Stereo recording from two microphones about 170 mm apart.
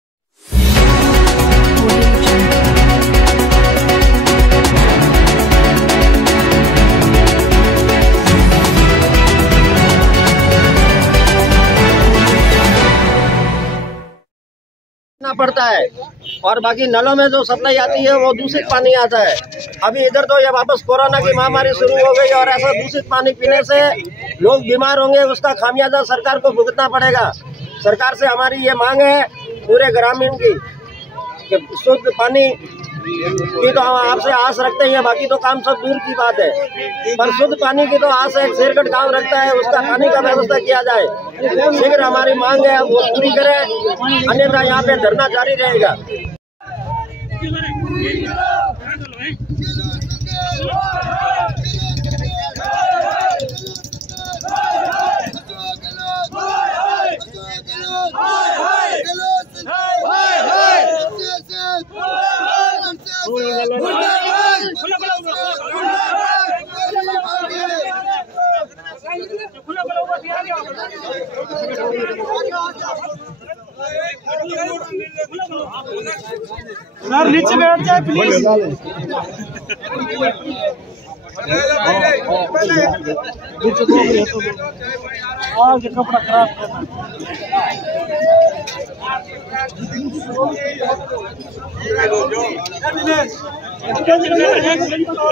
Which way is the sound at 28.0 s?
15° right (ahead or behind).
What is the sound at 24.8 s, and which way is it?
Speech, 15° right (ahead or behind).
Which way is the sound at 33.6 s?
10° right (ahead or behind).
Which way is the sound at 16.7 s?
25° right (ahead or behind).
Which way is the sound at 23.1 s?
15° right (ahead or behind).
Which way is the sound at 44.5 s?
10° right (ahead or behind).